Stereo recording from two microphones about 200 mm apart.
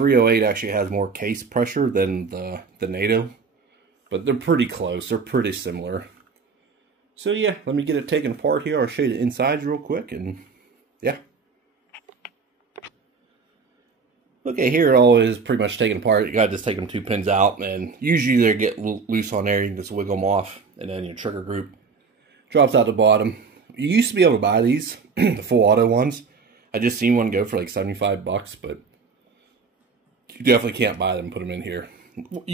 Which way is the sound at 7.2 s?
70° right (ahead or behind).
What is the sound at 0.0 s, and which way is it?
Speech, 50° right (ahead or behind).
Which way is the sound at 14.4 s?
45° right (ahead or behind).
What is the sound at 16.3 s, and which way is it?
Speech, 40° right (ahead or behind).